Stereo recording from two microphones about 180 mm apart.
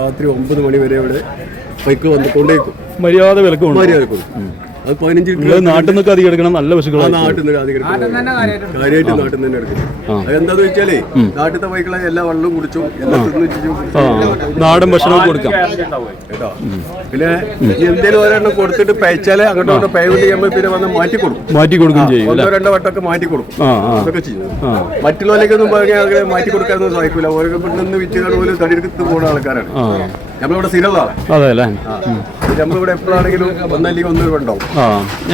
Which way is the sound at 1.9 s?
55° right (ahead or behind).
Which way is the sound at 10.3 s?
65° right (ahead or behind).